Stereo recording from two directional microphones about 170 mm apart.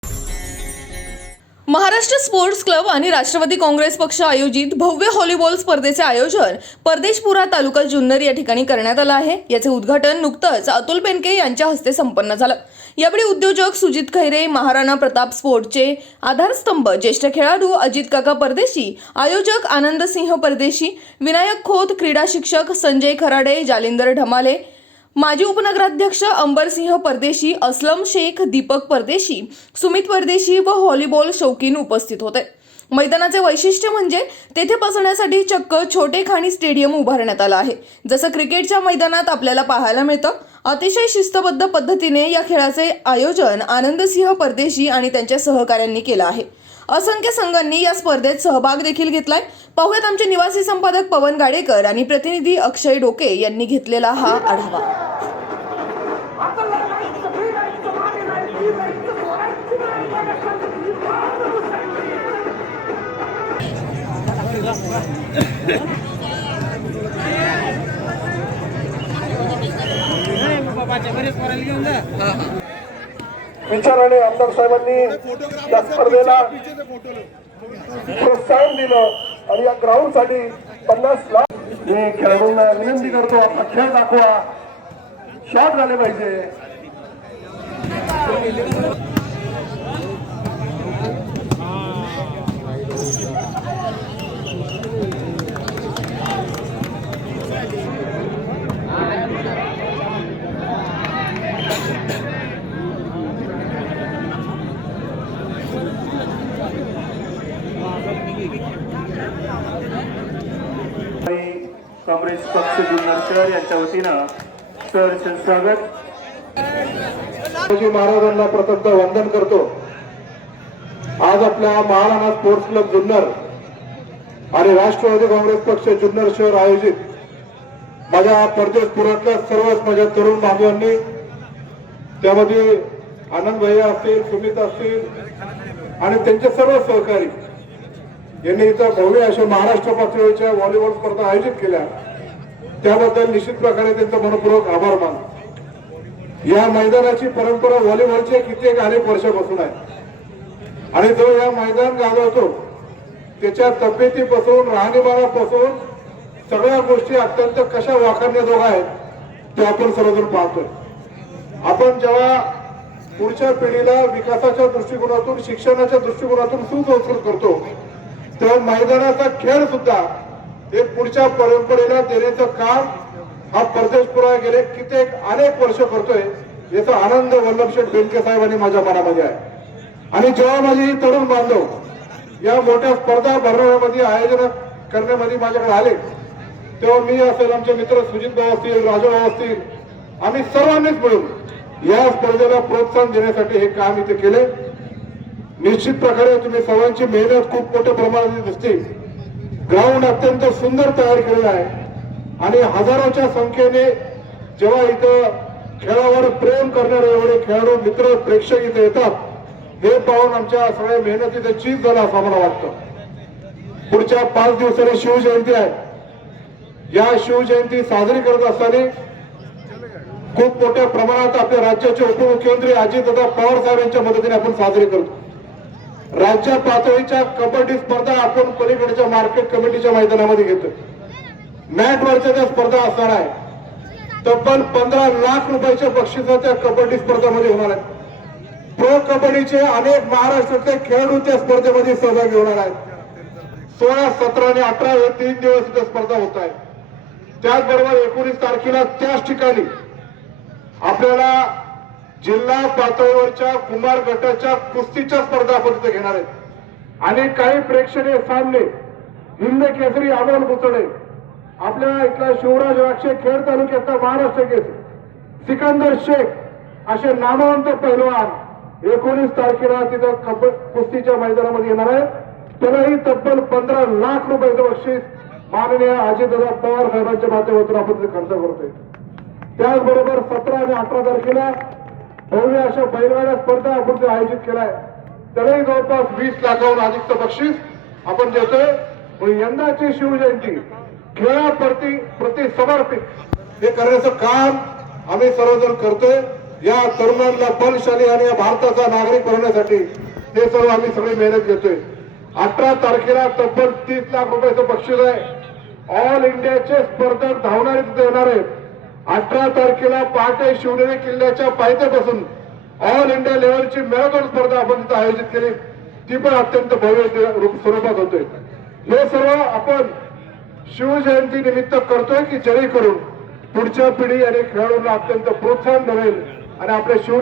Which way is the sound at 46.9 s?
15° left (ahead or behind).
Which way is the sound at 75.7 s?
40° left (ahead or behind).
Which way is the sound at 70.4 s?
65° left (ahead or behind).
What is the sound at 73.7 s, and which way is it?
Speech, 45° left (ahead or behind).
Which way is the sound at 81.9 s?
55° right (ahead or behind).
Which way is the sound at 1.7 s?
Centre (ahead or behind).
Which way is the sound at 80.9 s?
30° left (ahead or behind).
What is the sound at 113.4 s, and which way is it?
Speech, 70° right (ahead or behind).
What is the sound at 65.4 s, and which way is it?
Speech, 75° left (ahead or behind).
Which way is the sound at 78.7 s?
50° left (ahead or behind).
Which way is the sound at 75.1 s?
75° left (ahead or behind).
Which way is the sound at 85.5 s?
55° right (ahead or behind).